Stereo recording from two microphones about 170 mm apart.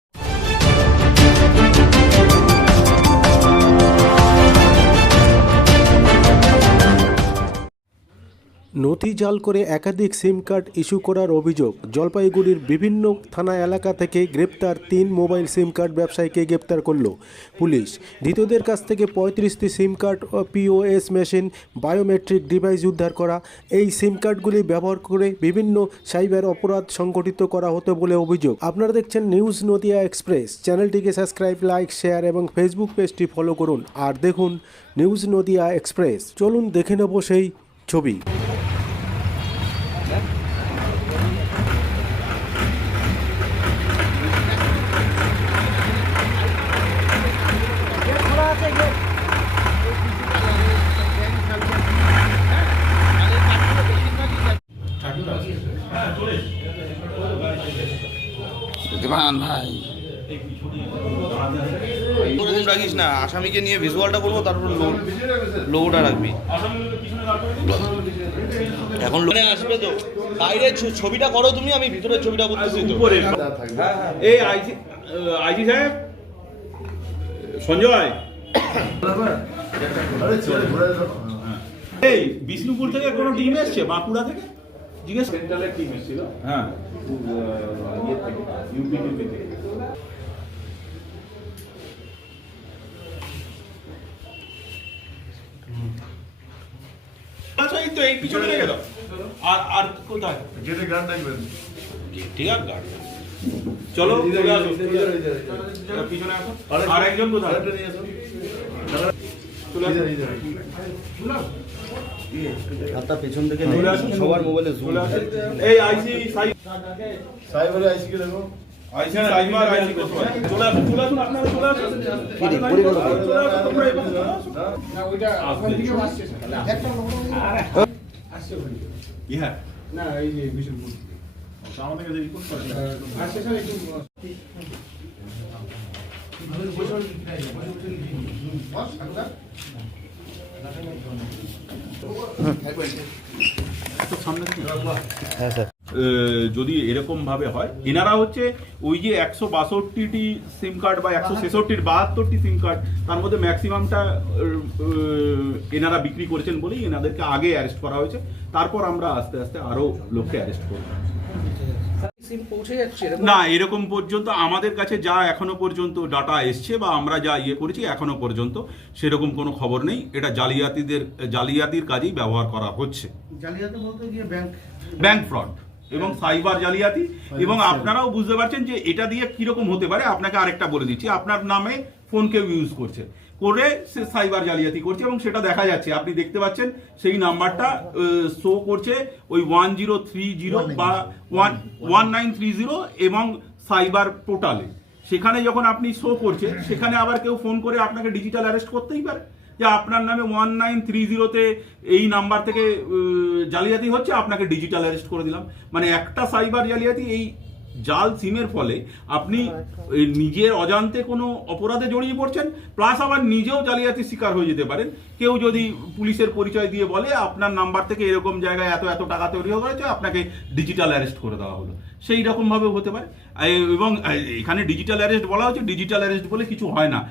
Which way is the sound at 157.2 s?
5° right (ahead or behind).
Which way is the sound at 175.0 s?
10° right (ahead or behind).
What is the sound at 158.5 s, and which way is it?
A man's voice, 5° right (ahead or behind).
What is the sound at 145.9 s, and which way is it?
Speech, 5° right (ahead or behind).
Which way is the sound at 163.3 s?
Centre (ahead or behind).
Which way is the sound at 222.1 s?
10° right (ahead or behind).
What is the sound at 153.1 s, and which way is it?
A man's voice, 5° right (ahead or behind).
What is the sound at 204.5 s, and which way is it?
A man's voice, 15° right (ahead or behind).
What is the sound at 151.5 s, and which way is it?
Speech, centre (ahead or behind).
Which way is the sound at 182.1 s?
10° right (ahead or behind).